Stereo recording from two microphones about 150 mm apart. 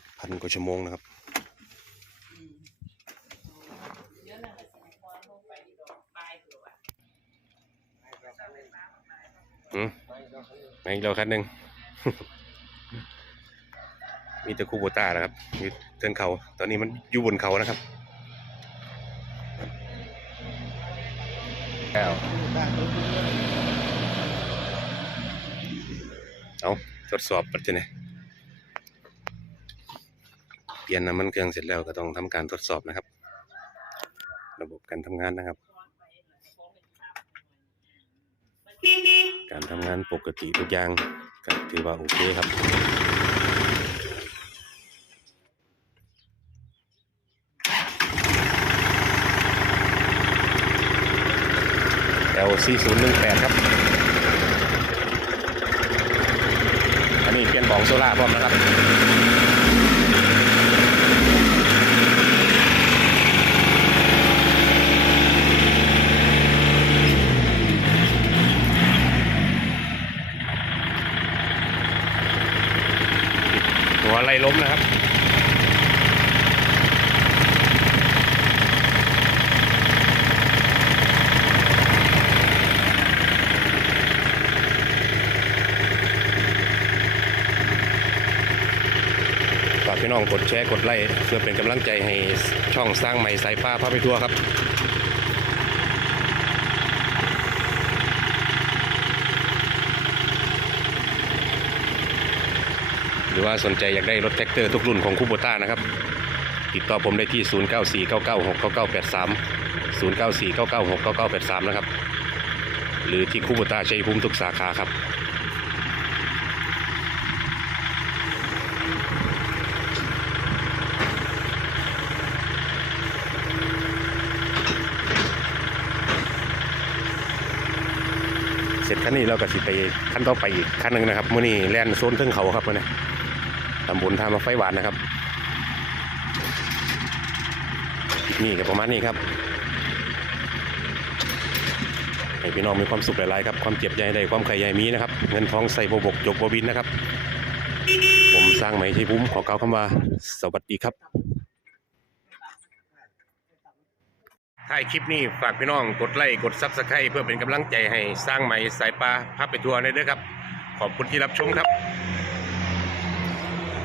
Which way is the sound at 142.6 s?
35° right (ahead or behind).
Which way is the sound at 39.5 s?
15° right (ahead or behind).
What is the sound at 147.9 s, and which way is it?
Speech, centre (ahead or behind).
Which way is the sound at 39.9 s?
30° right (ahead or behind).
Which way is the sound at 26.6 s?
25° left (ahead or behind).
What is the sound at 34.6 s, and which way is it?
Speech, 5° right (ahead or behind).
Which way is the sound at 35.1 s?
20° right (ahead or behind).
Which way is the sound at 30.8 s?
25° left (ahead or behind).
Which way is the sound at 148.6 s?
35° right (ahead or behind).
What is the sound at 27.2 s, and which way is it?
Speech, 40° left (ahead or behind).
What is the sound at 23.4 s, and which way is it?
Vehicle, 10° left (ahead or behind).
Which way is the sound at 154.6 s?
5° left (ahead or behind).